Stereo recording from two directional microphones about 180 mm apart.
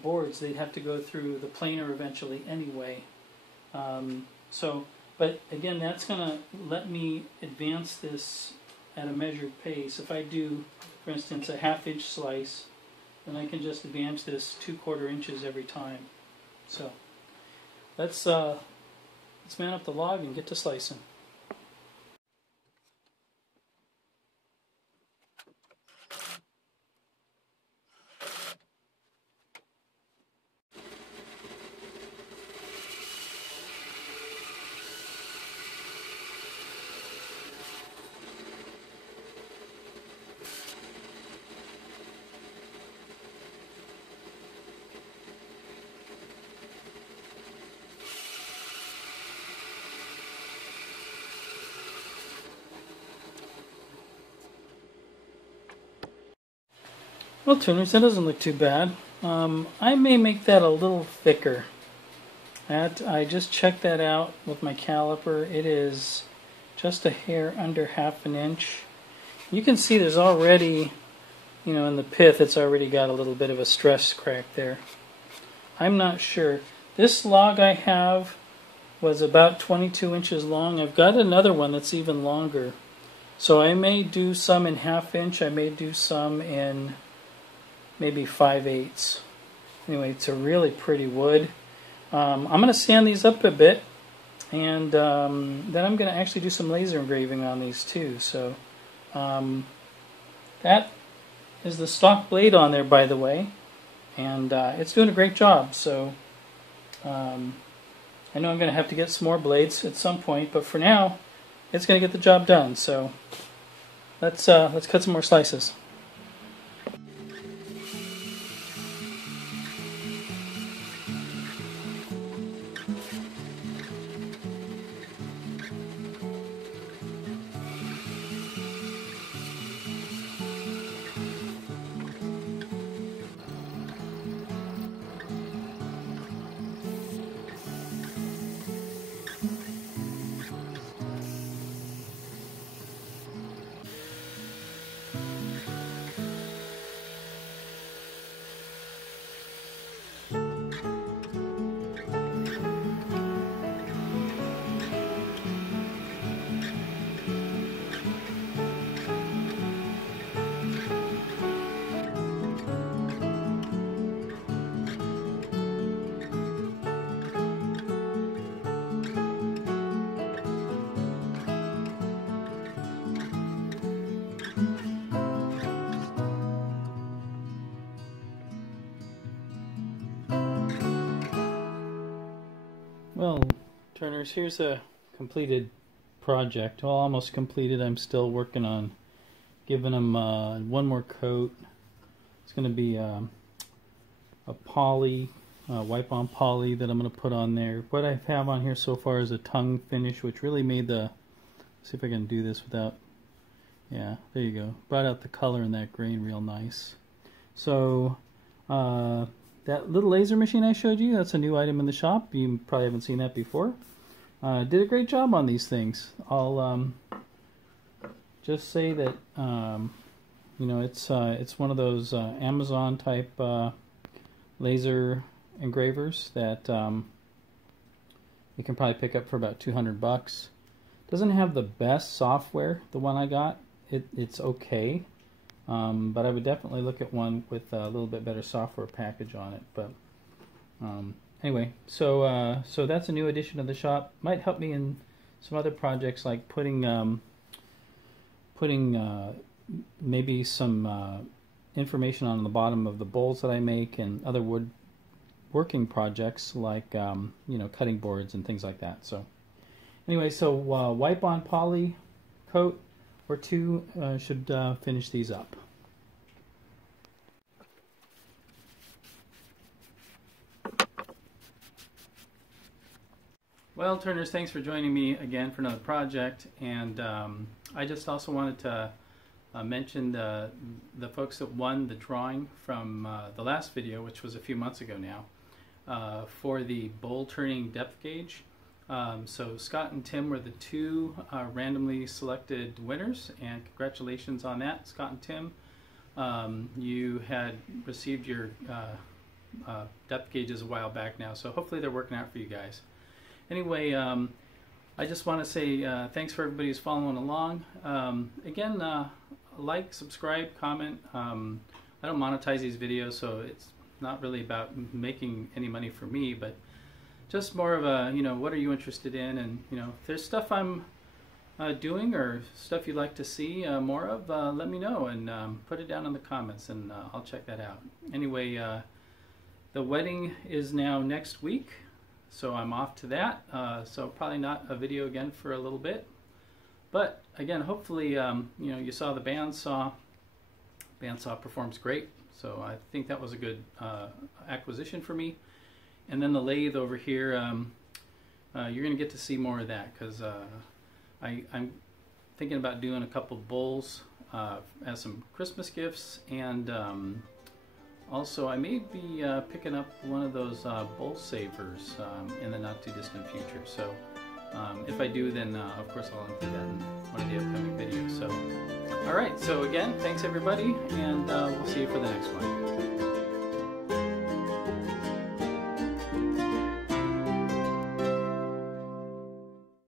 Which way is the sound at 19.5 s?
20° left (ahead or behind).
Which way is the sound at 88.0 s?
15° left (ahead or behind).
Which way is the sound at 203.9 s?
20° right (ahead or behind).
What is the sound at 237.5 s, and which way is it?
Speech, 15° right (ahead or behind).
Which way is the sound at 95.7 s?
15° left (ahead or behind).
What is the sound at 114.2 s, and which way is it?
Speech, 15° left (ahead or behind).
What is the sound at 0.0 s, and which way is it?
Speech, 15° left (ahead or behind).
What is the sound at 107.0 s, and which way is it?
Speech, 15° left (ahead or behind).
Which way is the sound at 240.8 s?
10° right (ahead or behind).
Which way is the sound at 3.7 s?
15° left (ahead or behind).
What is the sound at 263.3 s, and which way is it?
Speech, 20° right (ahead or behind).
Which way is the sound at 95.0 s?
15° left (ahead or behind).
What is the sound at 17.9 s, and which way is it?
Speech, 20° left (ahead or behind).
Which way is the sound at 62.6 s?
10° left (ahead or behind).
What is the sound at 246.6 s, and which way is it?
Speech, 15° right (ahead or behind).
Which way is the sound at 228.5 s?
20° right (ahead or behind).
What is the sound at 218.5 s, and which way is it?
Speech, 20° right (ahead or behind).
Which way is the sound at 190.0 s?
25° right (ahead or behind).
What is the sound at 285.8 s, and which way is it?
Speech, centre (ahead or behind).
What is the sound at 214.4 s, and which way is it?
Speech, 20° right (ahead or behind).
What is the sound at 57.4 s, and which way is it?
Speech, 10° left (ahead or behind).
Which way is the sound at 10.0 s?
10° left (ahead or behind).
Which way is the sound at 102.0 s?
5° left (ahead or behind).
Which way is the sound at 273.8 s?
Centre (ahead or behind).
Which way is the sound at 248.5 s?
25° right (ahead or behind).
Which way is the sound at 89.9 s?
15° left (ahead or behind).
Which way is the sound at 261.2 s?
15° right (ahead or behind).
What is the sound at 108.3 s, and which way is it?
Speech, 15° left (ahead or behind).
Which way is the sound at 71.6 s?
15° left (ahead or behind).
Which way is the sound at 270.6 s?
5° right (ahead or behind).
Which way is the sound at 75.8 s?
15° left (ahead or behind).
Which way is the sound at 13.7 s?
10° left (ahead or behind).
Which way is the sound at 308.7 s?
Centre (ahead or behind).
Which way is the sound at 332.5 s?
Centre (ahead or behind).